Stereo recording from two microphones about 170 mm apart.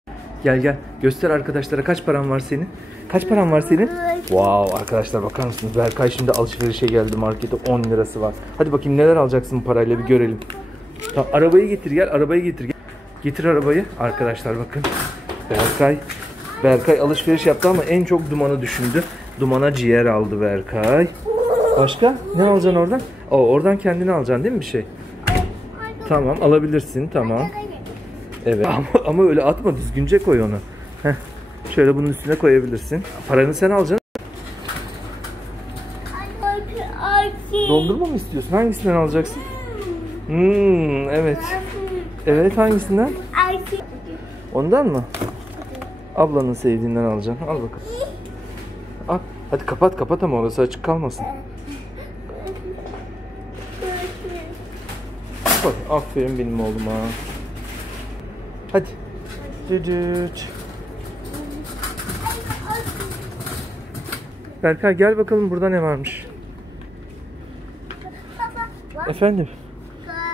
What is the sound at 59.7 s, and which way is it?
Speech, 20° right (ahead or behind).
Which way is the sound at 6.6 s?
20° right (ahead or behind).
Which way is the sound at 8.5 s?
5° right (ahead or behind).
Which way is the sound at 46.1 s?
15° right (ahead or behind).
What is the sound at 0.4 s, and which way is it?
Speech, centre (ahead or behind).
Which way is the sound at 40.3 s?
5° right (ahead or behind).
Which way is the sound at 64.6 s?
15° right (ahead or behind).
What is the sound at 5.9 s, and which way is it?
Speech, 5° right (ahead or behind).